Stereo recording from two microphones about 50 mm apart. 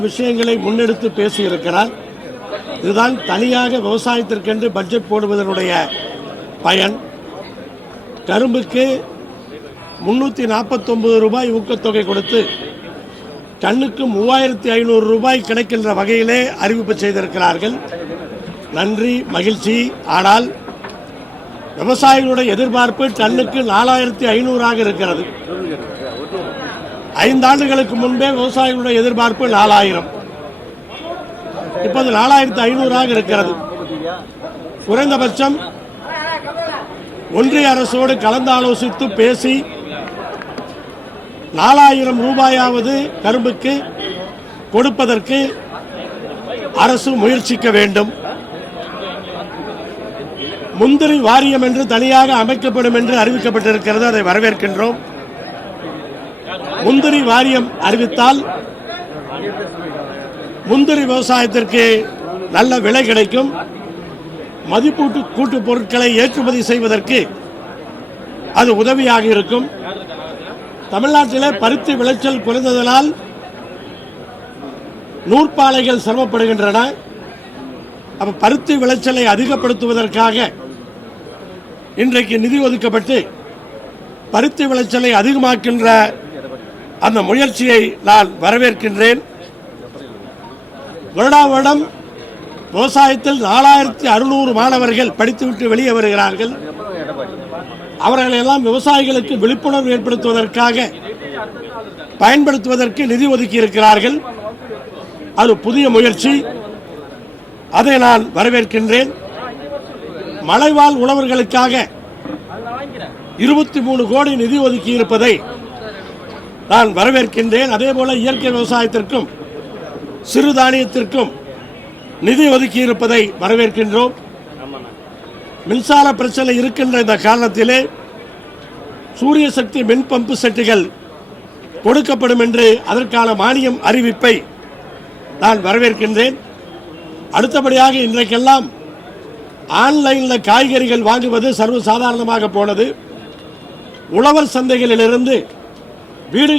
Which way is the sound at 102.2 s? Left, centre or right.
Centre.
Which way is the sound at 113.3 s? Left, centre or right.
Centre.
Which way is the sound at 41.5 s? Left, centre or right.
Centre.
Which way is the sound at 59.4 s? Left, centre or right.
Right.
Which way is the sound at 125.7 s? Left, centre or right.
Centre.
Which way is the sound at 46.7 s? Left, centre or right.
Centre.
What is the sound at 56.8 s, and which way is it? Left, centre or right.
A man's voice, centre.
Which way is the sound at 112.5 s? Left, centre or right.
Right.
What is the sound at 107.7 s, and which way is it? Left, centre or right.
A man's voice, centre.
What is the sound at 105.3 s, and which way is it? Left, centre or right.
A man's voice, centre.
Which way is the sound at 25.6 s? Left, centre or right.
Left.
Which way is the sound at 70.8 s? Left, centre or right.
Centre.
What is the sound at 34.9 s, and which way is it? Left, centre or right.
A man's voice, centre.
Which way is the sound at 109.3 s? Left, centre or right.
Right.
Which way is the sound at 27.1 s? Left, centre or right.
Centre.